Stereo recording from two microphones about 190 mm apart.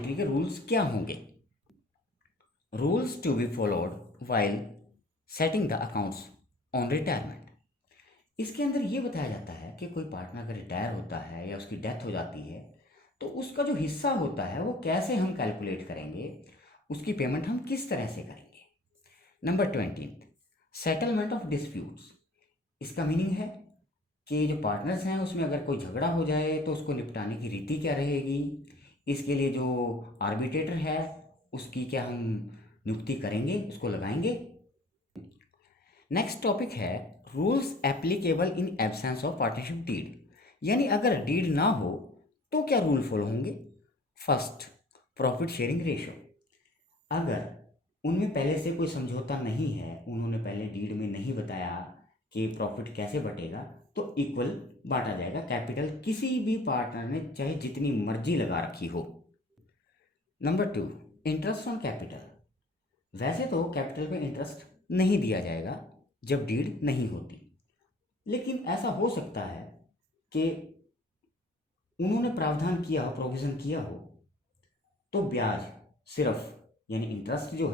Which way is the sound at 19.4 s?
55° left (ahead or behind).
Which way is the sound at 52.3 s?
60° left (ahead or behind).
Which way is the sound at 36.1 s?
55° left (ahead or behind).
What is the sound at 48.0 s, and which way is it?
Speech, 60° left (ahead or behind).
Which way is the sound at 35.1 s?
Centre (ahead or behind).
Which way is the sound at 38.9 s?
55° left (ahead or behind).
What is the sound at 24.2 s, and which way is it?
Speech, 55° left (ahead or behind).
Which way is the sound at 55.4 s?
60° left (ahead or behind).